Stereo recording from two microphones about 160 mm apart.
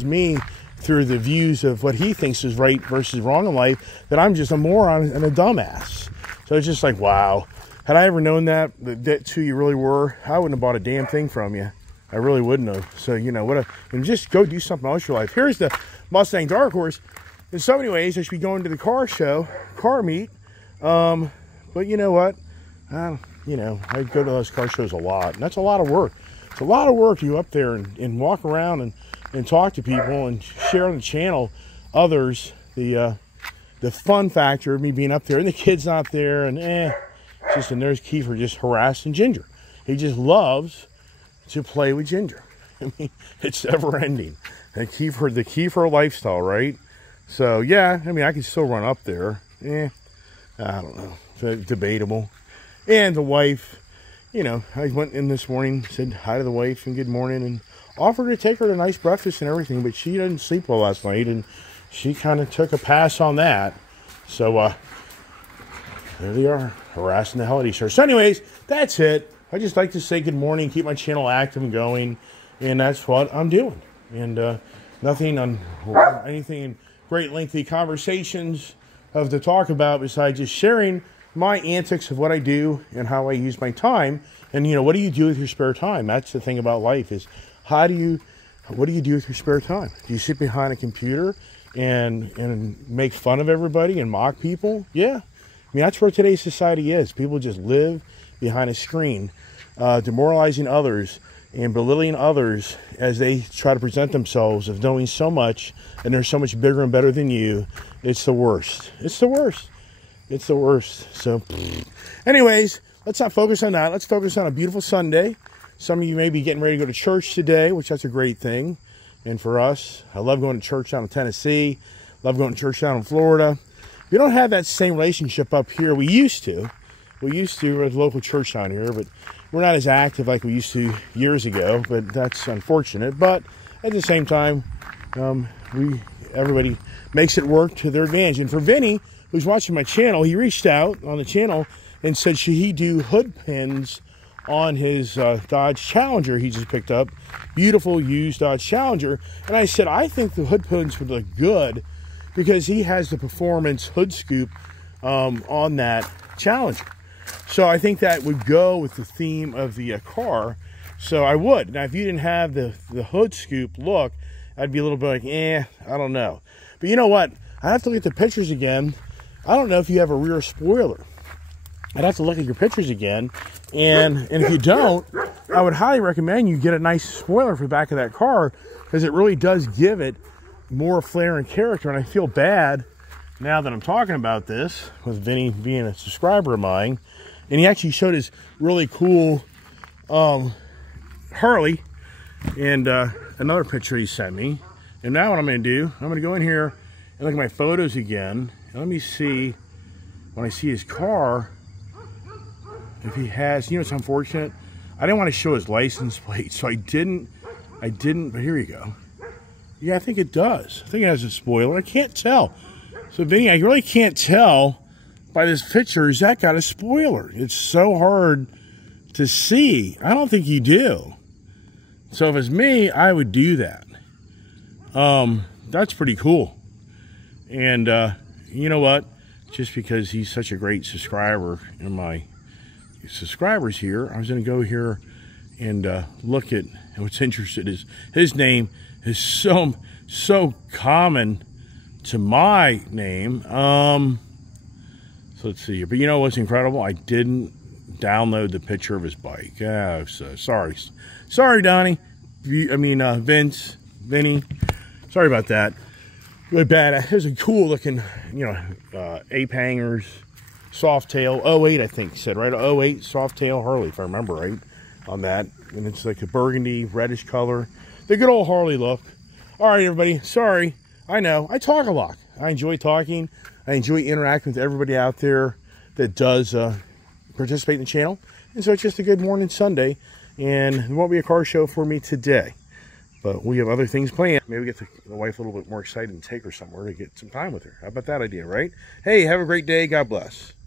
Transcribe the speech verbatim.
me through the views of what he thinks is right versus wrong in life, that I'm just a moron and a dumbass. So it's just like, wow. Had I ever known that, that that's who you really were, I wouldn't have bought a damn thing from you. I really wouldn't have. So, you know, what a, and just go do something else in your life. Here's the Mustang Dark Horse. In so many ways, I should be going to the car show, car meet. Um, but you know what? Um, you know, I go to those car shows a lot, and that's a lot of work. It's a lot of work to go up there and, and walk around and and talk to people and share on the channel others the uh, the fun factor of me being up there, and the kid's not there, and eh, just and there's Kiefer just harassing Ginger. He just loves to play with Ginger. I mean, it's never ending. And Kiefer, the Kiefer lifestyle, right? So yeah, I mean, I can still run up there. Eh, I don't know, it's debatable. And the wife, you know, I went in this morning, said hi to the wife and good morning, and offered to take her to a nice breakfast and everything, but she didn't sleep well last night, and she kind of took a pass on that. So, uh, there they are, harassing the hell out of each other. So anyways, that's it. I just like to say good morning, keep my channel active and going, and that's what I'm doing. And uh, nothing on anything in great lengthy conversations of to talk about besides just sharing my antics of what I do and how I use my time. And, you know, what do you do with your spare time? That's the thing about life is, how do you, what do you do with your spare time? Do you sit behind a computer and and make fun of everybody and mock people? Yeah. I mean, that's where today's society is. People just live behind a screen, uh, demoralizing others and belittling others as they try to present themselves of knowing so much, and they're so much bigger and better than you. It's the worst. It's the worst. It's the worst. So, anyways, let's not focus on that. Let's focus on a beautiful Sunday. Some of you may be getting ready to go to church today, which that's a great thing. And for us, I love going to church down in Tennessee. Love going to church down in Florida. We don't have that same relationship up here. We used to. We used to with local church down here, but we're not as active like we used to years ago. But that's unfortunate. But at the same time, um, we everybody makes it work to their advantage. And for Vinny, who's watching my channel, he reached out on the channel and said, should he do hood pins on his uh, Dodge Challenger he just picked up? Beautiful used Dodge Challenger. And I said, I think the hood pins would look good because he has the performance hood scoop um, on that Challenger. So I think that would go with the theme of the uh, car. So I would. Now, if you didn't have the, the hood scoop look, I'd be a little bit like, eh, I don't know. But you know what? I have to look at the pictures again. I don't know if you have a rear spoiler. I'd have to look at your pictures again, and and if you don't, I would highly recommend you get a nice spoiler for the back of that car, because it really does give it more flair and character. And I feel bad now that I'm talking about this with Vinny being a subscriber of mine, and he actually showed his really cool um, Harley and uh, another picture he sent me. And now what I'm going to do, I'm going to go in here and look at my photos again, and let me see when I see his car. If he has, you know, it's unfortunate. I didn't want to show his license plate, so I didn't. I didn't. But here you go. Yeah, I think it does. I think it has a spoiler. I can't tell. So, Vinny, I really can't tell by this picture. Is that got a spoiler? It's so hard to see. I don't think you do. So, if it's me, I would do that. Um, that's pretty cool. And uh, you know what? Just because he's such a great subscriber in my subscribers here, I was going to go here and uh, look at what's interesting is his name is so so common to my name. Um, so let's see here. But you know what's incredible? I didn't download the picture of his bike. Oh, so sorry, sorry, Donnie. I mean uh, Vince, Vinny. Sorry about that. Really bad. There's a cool looking, you know, uh, ape hangers. Softail oh eight, I think said, right? oh eight Softail Harley, if I remember right on that. And it's like a burgundy, reddish color. The good old Harley look. All right, everybody. Sorry. I know. I talk a lot. I enjoy talking. I enjoy interacting with everybody out there that does uh, participate in the channel. And so it's just a good morning Sunday. And there won't be a car show for me today. But we have other things planned. Maybe get the, the wife a little bit more excited and take her somewhere to get some time with her. How about that idea, right? Hey, have a great day. God bless.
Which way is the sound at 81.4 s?
15° left (ahead or behind).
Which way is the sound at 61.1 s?
45° left (ahead or behind).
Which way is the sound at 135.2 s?
15° left (ahead or behind).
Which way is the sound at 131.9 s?
20° left (ahead or behind).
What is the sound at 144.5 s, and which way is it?
Speech, 35° left (ahead or behind).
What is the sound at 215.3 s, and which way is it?
Speech, 25° left (ahead or behind).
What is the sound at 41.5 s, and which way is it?
Speech, 25° left (ahead or behind).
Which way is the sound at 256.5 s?
35° left (ahead or behind).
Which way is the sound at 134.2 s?
30° left (ahead or behind).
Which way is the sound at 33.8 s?
20° left (ahead or behind).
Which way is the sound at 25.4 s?
30° left (ahead or behind).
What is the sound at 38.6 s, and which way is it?
Speech, 25° left (ahead or behind).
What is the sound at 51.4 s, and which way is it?
Speech, 30° left (ahead or behind).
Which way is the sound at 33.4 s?
5° right (ahead or behind).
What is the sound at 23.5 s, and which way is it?
Speech, 25° left (ahead or behind).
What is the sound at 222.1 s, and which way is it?
Speech, 30° left (ahead or behind).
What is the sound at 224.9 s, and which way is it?
Speech, 35° left (ahead or behind).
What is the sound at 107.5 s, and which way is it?
Speech, 25° left (ahead or behind).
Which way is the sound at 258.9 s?
5° right (ahead or behind).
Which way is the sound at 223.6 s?
35° left (ahead or behind).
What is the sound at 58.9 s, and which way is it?
Speech, 15° left (ahead or behind).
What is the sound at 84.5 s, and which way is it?
Speech, 35° left (ahead or behind).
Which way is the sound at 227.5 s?
35° left (ahead or behind).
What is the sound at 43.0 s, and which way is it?
Speech, 30° left (ahead or behind).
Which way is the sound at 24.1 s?
25° left (ahead or behind).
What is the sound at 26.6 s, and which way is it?
Speech, 35° left (ahead or behind).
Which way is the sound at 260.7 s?
35° left (ahead or behind).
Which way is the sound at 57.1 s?
5° left (ahead or behind).